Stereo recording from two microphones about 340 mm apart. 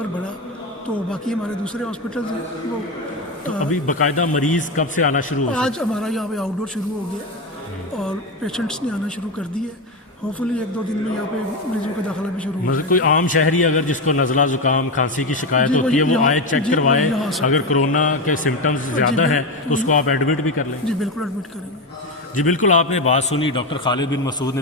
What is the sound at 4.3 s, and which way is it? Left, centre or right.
Speech, left.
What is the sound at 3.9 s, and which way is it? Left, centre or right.
Speech, left.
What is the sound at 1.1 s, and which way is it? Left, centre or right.
Speech, centre.